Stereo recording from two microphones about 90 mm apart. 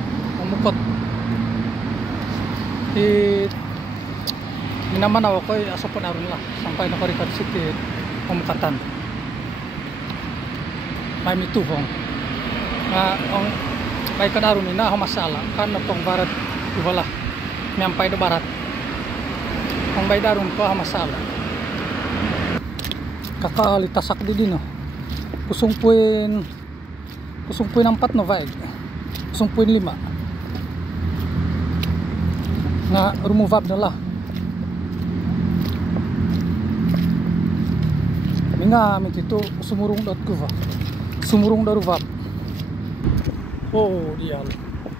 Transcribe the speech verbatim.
umukot. It minamanaw ko ay aso po naroon lang sampai na ko record city umukatan may mitubong nga ang may kanaroon ni na masala kan natong barat iwala miyampay do barat ang may daron ko masala kakalitasak di din no pusong puin pusong puin ampat no vaig pusong puin lima nga remove up na lah minga amit itu sumurung dot kuva sumurung daru vap oh dial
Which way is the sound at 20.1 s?
25° left (ahead or behind).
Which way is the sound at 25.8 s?
60° left (ahead or behind).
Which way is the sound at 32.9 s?
55° left (ahead or behind).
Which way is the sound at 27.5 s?
65° left (ahead or behind).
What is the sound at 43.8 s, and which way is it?
Speech, 90° left.